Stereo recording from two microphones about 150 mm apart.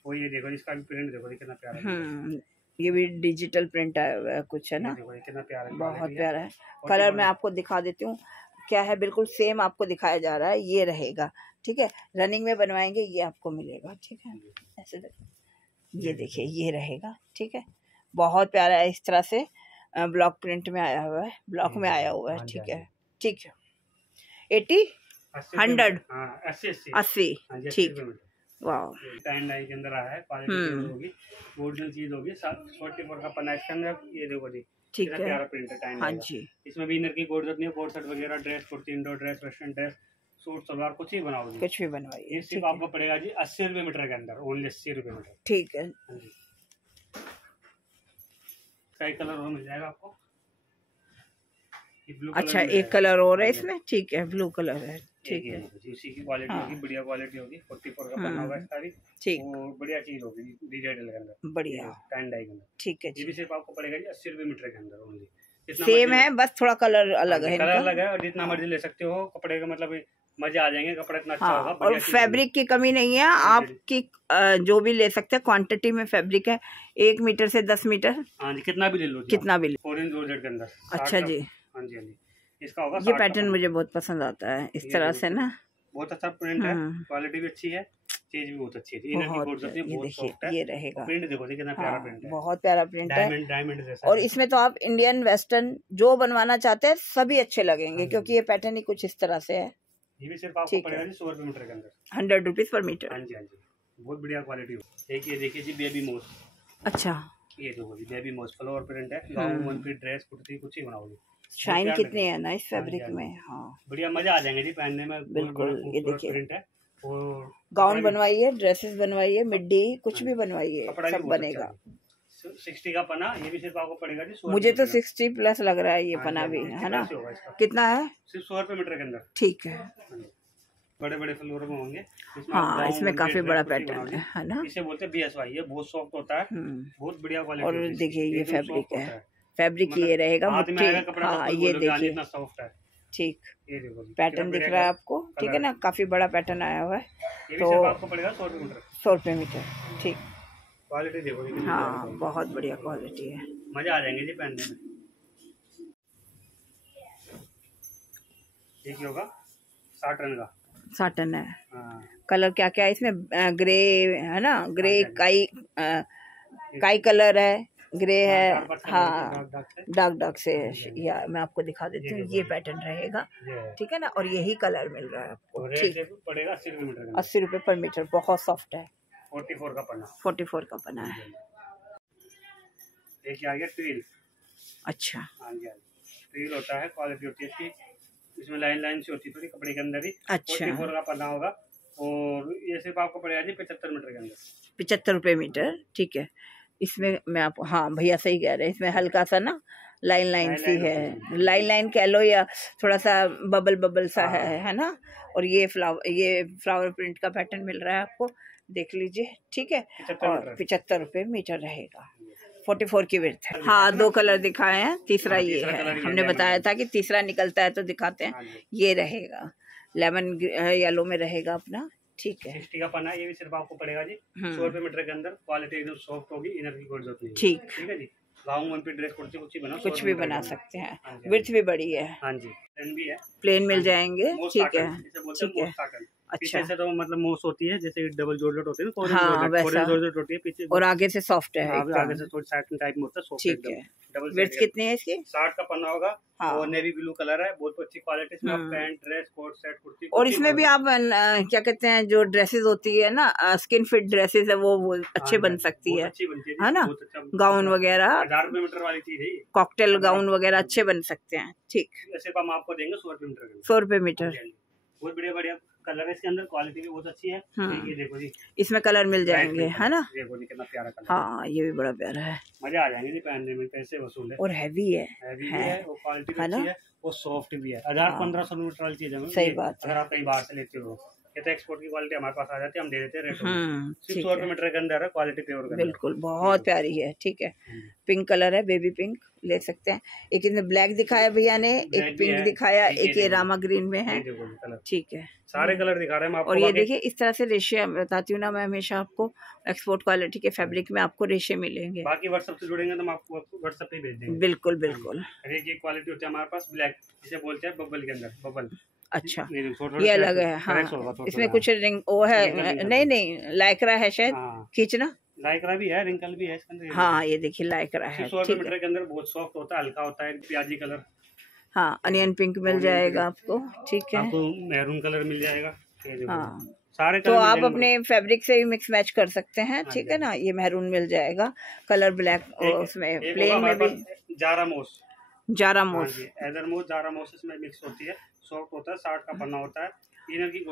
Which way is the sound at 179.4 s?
5° left (ahead or behind).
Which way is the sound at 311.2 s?
5° left (ahead or behind).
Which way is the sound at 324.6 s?
60° right (ahead or behind).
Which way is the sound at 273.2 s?
45° right (ahead or behind).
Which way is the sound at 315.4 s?
15° right (ahead or behind).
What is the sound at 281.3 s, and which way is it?
Speech, centre (ahead or behind).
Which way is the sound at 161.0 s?
20° left (ahead or behind).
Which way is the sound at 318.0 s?
Centre (ahead or behind).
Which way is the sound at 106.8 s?
15° left (ahead or behind).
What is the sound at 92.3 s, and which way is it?
Speech, 20° left (ahead or behind).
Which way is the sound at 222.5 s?
15° right (ahead or behind).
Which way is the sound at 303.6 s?
15° left (ahead or behind).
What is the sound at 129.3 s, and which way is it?
Speech, 20° left (ahead or behind).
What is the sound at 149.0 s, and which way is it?
A man's voice, 10° left (ahead or behind).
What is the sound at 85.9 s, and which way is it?
Speech, centre (ahead or behind).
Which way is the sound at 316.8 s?
5° left (ahead or behind).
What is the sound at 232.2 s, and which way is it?
Speech, 10° right (ahead or behind).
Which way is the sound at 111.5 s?
15° left (ahead or behind).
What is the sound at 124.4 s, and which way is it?
Speech, 20° left (ahead or behind).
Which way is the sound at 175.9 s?
40° right (ahead or behind).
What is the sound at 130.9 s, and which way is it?
A man's voice, 5° left (ahead or behind).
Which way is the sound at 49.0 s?
10° right (ahead or behind).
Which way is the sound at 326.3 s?
10° left (ahead or behind).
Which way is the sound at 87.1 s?
Centre (ahead or behind).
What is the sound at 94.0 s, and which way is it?
Speech, 20° left (ahead or behind).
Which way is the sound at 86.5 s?
15° left (ahead or behind).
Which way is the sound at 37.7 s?
10° right (ahead or behind).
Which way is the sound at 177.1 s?
25° left (ahead or behind).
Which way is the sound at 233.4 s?
15° left (ahead or behind).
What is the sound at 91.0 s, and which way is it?
Speech, 10° right (ahead or behind).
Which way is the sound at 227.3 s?
10° left (ahead or behind).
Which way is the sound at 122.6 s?
Centre (ahead or behind).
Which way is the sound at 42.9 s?
35° right (ahead or behind).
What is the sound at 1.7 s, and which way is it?
Speech, 15° left (ahead or behind).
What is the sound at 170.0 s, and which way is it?
Speech, 20° left (ahead or behind).